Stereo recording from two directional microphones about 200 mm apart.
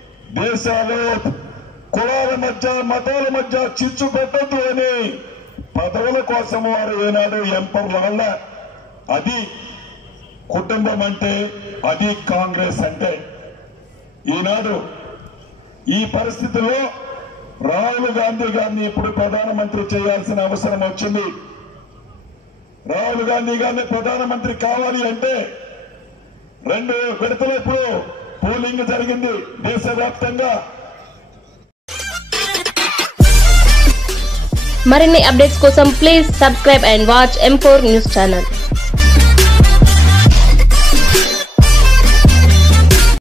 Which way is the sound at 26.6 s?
35° left (ahead or behind).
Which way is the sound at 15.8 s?
35° left (ahead or behind).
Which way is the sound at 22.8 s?
35° left (ahead or behind).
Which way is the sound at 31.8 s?
Centre (ahead or behind).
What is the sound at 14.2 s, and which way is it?
A man's voice, 35° left (ahead or behind).